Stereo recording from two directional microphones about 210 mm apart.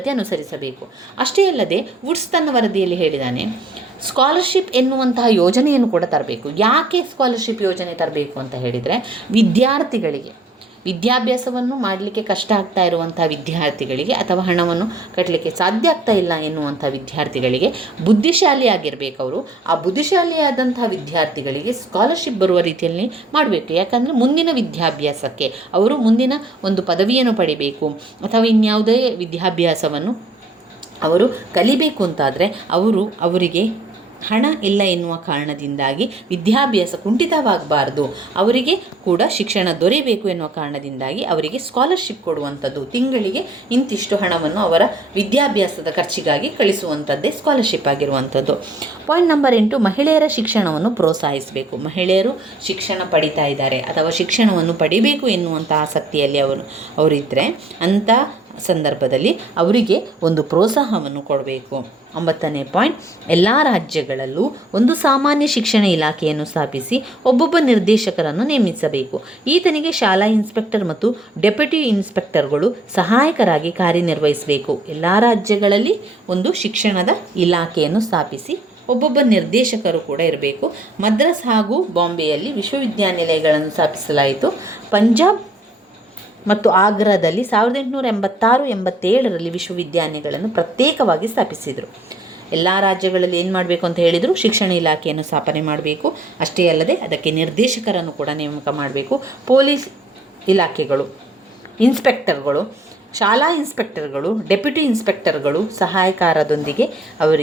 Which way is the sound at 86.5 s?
15° left (ahead or behind).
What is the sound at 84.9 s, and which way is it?
A woman's voice, 10° right (ahead or behind).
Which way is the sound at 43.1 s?
20° right (ahead or behind).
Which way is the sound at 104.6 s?
10° right (ahead or behind).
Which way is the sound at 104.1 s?
Centre (ahead or behind).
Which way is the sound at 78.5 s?
40° right (ahead or behind).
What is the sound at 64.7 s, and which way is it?
A woman's voice, 10° right (ahead or behind).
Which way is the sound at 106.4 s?
10° left (ahead or behind).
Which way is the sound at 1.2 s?
30° right (ahead or behind).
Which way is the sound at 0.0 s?
5° right (ahead or behind).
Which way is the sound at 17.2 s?
30° right (ahead or behind).